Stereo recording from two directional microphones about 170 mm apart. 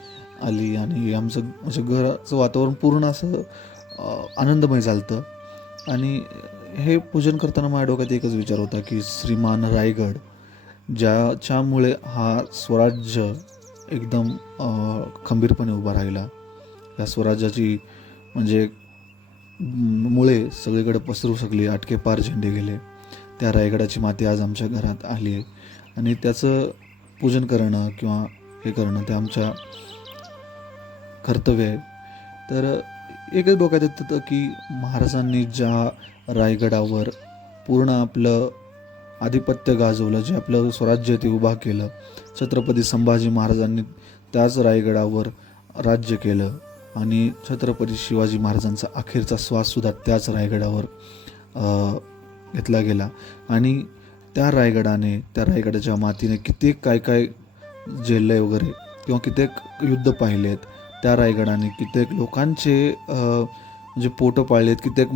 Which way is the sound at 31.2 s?
45° left (ahead or behind).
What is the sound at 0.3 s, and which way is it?
Speech, 40° left (ahead or behind).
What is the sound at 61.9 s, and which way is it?
Speech, 45° left (ahead or behind).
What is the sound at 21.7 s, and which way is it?
Speech, 45° left (ahead or behind).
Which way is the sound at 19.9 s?
40° left (ahead or behind).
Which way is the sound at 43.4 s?
45° left (ahead or behind).